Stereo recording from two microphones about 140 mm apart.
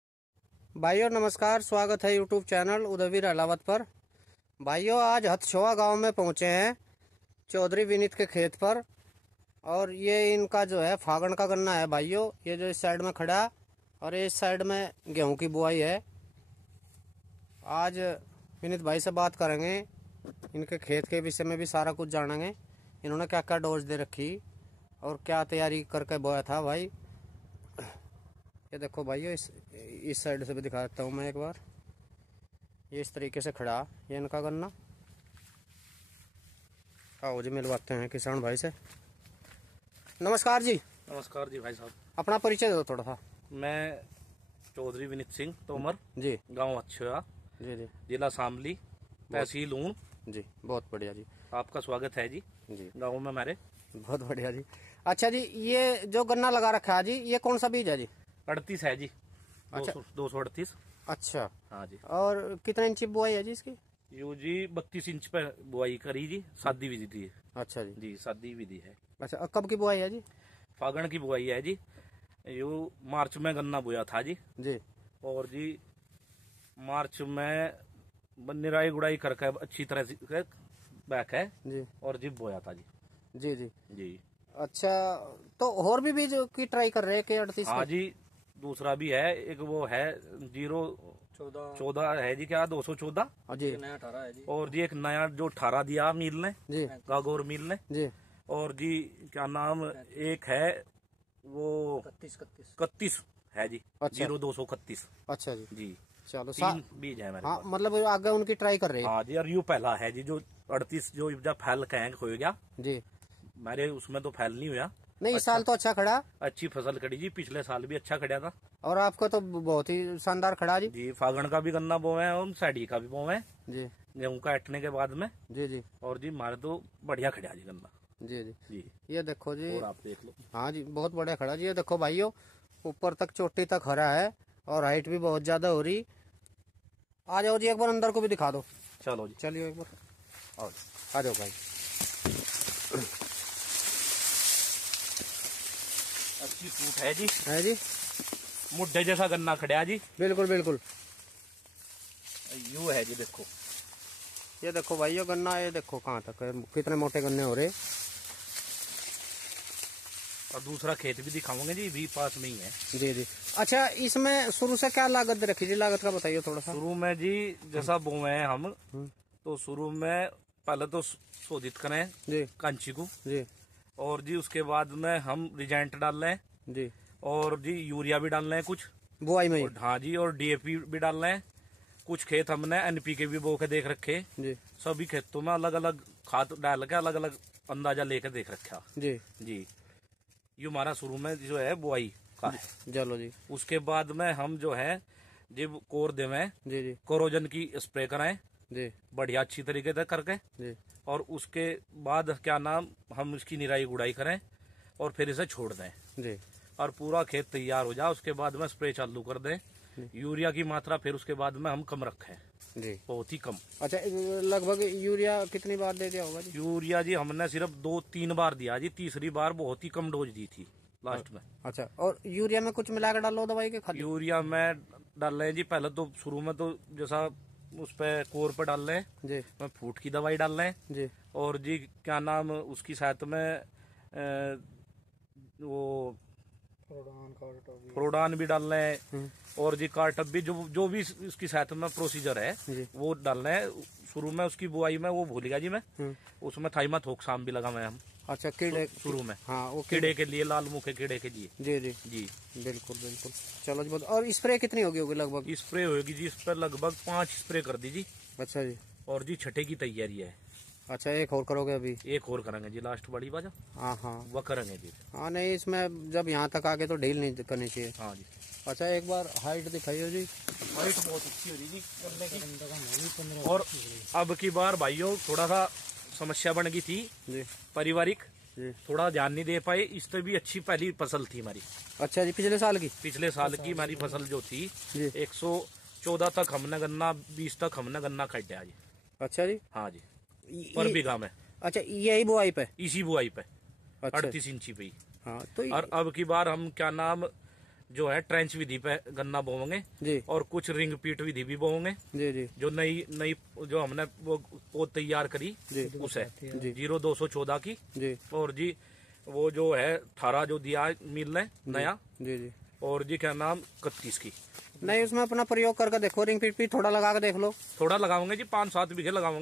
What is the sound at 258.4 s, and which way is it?
Speech, 20° left (ahead or behind).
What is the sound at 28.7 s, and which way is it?
Speech, 20° left (ahead or behind).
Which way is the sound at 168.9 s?
15° left (ahead or behind).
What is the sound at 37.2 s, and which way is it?
Speech, 15° left (ahead or behind).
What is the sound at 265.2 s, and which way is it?
Speech, 20° left (ahead or behind).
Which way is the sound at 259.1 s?
5° right (ahead or behind).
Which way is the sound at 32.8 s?
15° left (ahead or behind).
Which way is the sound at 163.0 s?
20° left (ahead or behind).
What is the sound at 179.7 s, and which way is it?
Speech, centre (ahead or behind).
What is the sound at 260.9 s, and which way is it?
Speech, 20° left (ahead or behind).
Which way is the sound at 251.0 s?
Centre (ahead or behind).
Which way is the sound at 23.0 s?
15° left (ahead or behind).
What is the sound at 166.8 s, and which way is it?
Speech, centre (ahead or behind).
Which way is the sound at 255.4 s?
5° right (ahead or behind).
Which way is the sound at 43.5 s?
Centre (ahead or behind).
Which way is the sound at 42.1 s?
20° left (ahead or behind).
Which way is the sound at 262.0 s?
5° right (ahead or behind).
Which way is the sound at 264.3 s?
5° right (ahead or behind).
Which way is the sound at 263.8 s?
20° left (ahead or behind).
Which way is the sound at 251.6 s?
15° left (ahead or behind).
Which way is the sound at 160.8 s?
5° left (ahead or behind).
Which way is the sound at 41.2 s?
Centre (ahead or behind).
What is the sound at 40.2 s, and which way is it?
Speech, 20° left (ahead or behind).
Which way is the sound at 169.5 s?
Centre (ahead or behind).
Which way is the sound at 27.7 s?
20° left (ahead or behind).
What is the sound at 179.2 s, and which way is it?
Speech, 20° left (ahead or behind).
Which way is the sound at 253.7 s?
15° left (ahead or behind).